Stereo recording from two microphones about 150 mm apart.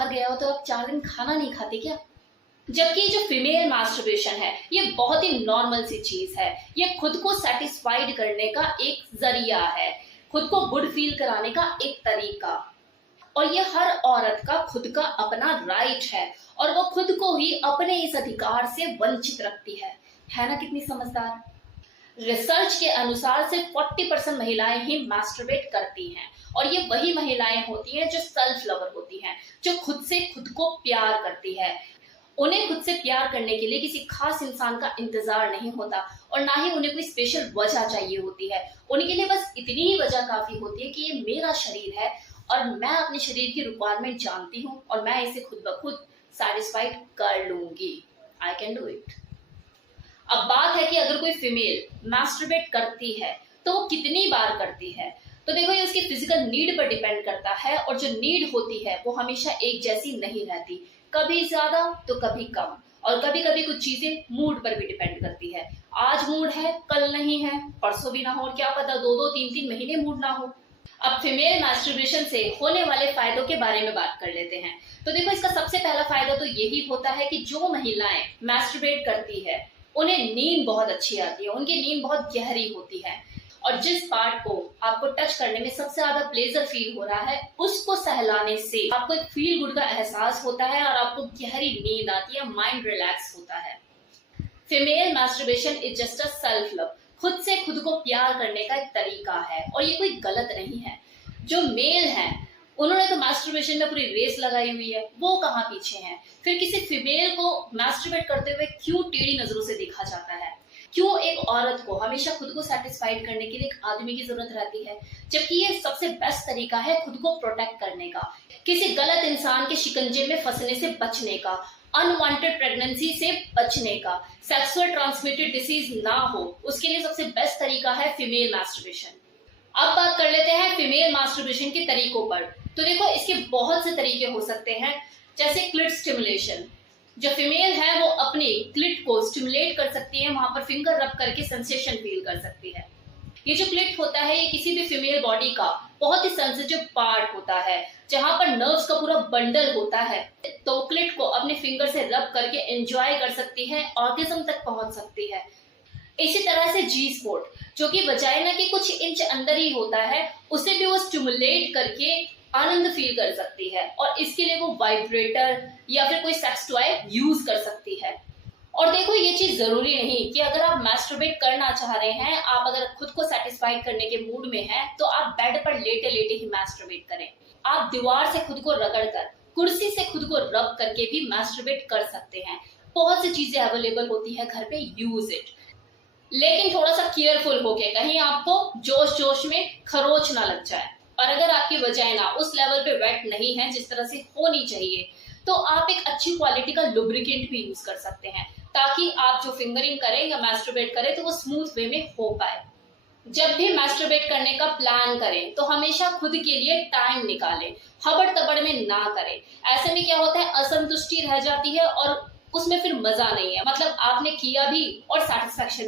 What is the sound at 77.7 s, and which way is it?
A woman's voice, 30° left (ahead or behind).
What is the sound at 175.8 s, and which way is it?
A woman's voice, 30° left (ahead or behind).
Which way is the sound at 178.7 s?
35° left (ahead or behind).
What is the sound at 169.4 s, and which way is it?
A woman's voice, 30° left (ahead or behind).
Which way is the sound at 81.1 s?
25° left (ahead or behind).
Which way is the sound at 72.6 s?
30° left (ahead or behind).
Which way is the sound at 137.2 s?
35° left (ahead or behind).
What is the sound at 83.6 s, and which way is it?
A woman's voice, 30° left (ahead or behind).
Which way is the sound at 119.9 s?
35° left (ahead or behind).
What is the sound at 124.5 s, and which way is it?
A woman's voice, 35° left (ahead or behind).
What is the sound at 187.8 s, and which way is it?
A woman's voice, 35° left (ahead or behind).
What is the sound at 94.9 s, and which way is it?
A woman's voice, 30° left (ahead or behind).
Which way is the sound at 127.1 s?
25° left (ahead or behind).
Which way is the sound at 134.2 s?
30° left (ahead or behind).